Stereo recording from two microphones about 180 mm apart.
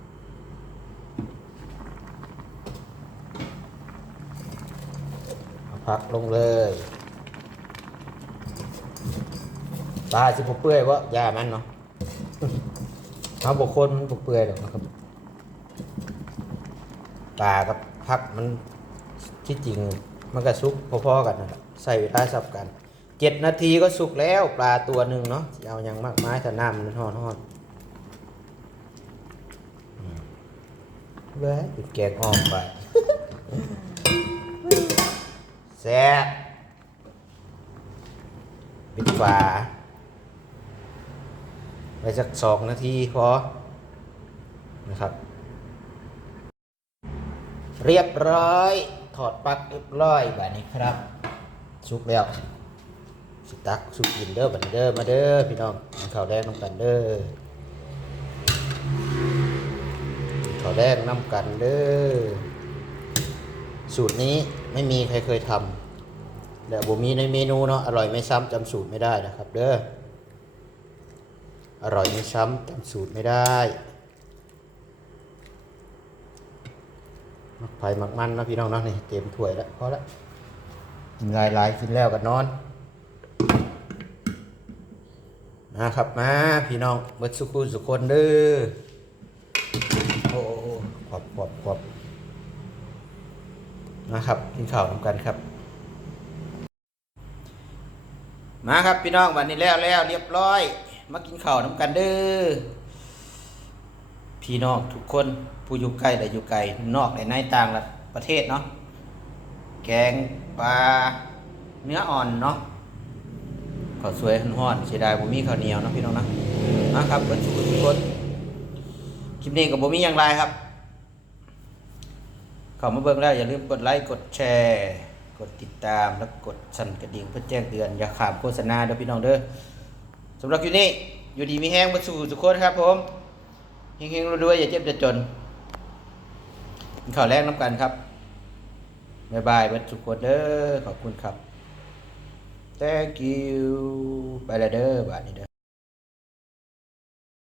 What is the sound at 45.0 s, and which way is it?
Speech, centre (ahead or behind).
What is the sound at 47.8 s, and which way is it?
A man's voice, 5° left (ahead or behind).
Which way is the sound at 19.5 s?
Centre (ahead or behind).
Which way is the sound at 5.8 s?
5° left (ahead or behind).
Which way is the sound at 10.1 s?
15° left (ahead or behind).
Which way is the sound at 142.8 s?
5° right (ahead or behind).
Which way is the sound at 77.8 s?
Centre (ahead or behind).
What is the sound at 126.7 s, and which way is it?
A man's voice, 5° right (ahead or behind).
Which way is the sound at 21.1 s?
Centre (ahead or behind).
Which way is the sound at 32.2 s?
20° left (ahead or behind).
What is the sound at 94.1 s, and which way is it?
Speech, centre (ahead or behind).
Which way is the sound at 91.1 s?
Centre (ahead or behind).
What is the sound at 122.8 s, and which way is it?
A man's voice, centre (ahead or behind).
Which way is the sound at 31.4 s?
Centre (ahead or behind).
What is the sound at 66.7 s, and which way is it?
A man's voice, 5° left (ahead or behind).